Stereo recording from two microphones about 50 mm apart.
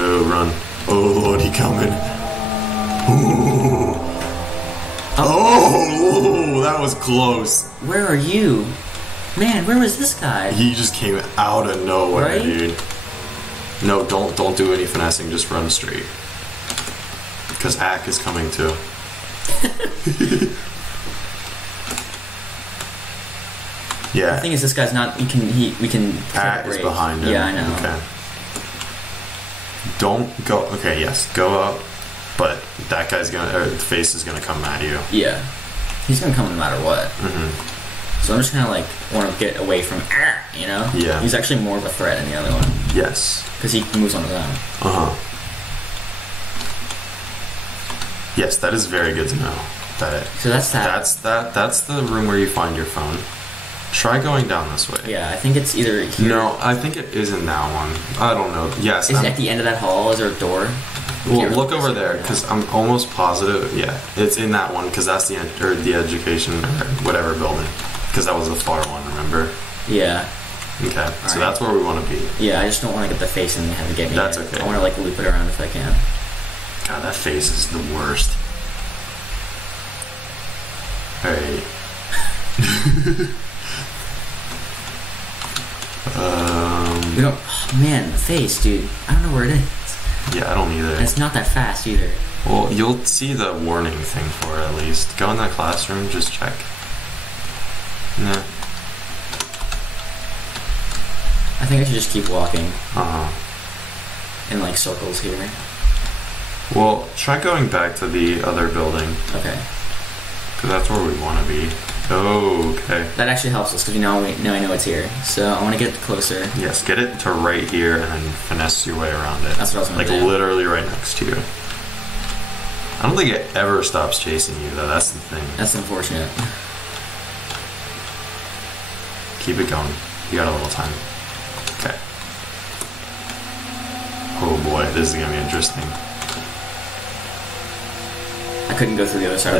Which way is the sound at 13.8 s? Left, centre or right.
Centre.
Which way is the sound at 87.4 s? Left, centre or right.
Centre.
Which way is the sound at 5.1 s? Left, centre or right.
Centre.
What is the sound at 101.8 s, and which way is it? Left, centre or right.
Speech, centre.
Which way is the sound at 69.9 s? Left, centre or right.
Centre.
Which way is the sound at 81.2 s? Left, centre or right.
Centre.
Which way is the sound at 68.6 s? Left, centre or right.
Centre.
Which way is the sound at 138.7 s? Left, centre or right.
Centre.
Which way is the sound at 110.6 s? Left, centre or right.
Centre.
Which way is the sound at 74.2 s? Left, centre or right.
Centre.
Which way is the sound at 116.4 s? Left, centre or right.
Centre.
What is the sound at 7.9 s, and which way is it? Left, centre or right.
Speech, centre.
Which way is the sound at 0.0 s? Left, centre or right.
Centre.